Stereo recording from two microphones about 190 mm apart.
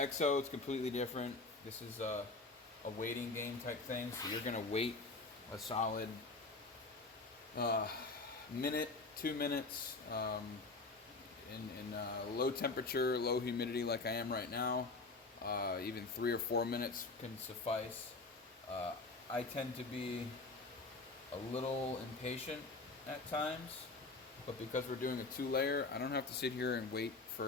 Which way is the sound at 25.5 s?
55° left (ahead or behind).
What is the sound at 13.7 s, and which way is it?
Speech, 55° left (ahead or behind).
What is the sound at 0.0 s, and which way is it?
Speech, 40° left (ahead or behind).